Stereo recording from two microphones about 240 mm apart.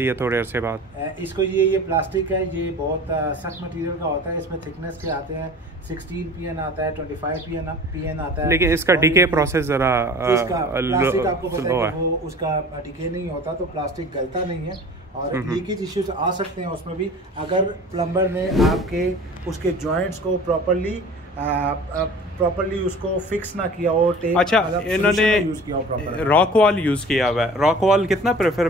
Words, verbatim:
ये थोड़े अरसे बाद इसको ये ये प्लास्टिक है, ये बहुत सख्त मटेरियल का होता है, इसमें थिकनेस के आते हैं, सिक्सटीन पी एन आता है, twenty five P N P N आता है, लेकिन इसका डीके प्रोसेस जरा प्लास्टिक आपको पता है कि वो उसका डीके नहीं होता, तो प्लास्टिक गलता नहीं है और लीकेज इश्यूज आ सकते हैं उसमें भी, अगर प्लम्बर ने आपके उसके जॉइंट्स को प्रॉपर्ली प्रॉपर्ली उसको फिक्स ना किया हो। अच्छा, इन्होंने रॉक वॉल यूज किया हुआ है, रॉक वॉल कितना प्रेफर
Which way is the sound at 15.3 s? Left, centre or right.
Centre.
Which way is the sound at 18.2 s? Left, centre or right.
Centre.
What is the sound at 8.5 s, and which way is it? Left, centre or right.
Speech, centre.